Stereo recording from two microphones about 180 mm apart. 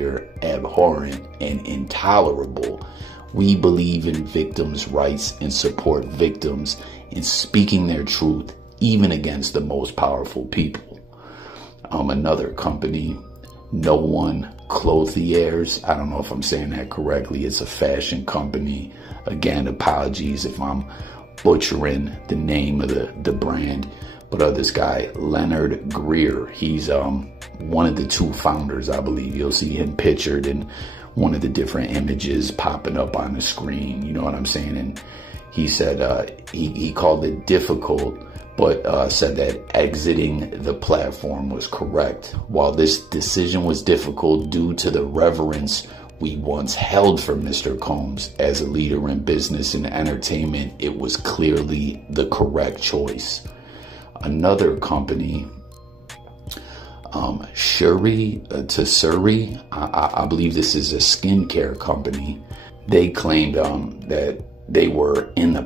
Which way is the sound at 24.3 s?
15° right (ahead or behind).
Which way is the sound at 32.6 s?
10° right (ahead or behind).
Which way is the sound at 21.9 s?
10° right (ahead or behind).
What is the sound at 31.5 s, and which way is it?
Speech, 10° right (ahead or behind).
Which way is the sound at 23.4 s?
25° right (ahead or behind).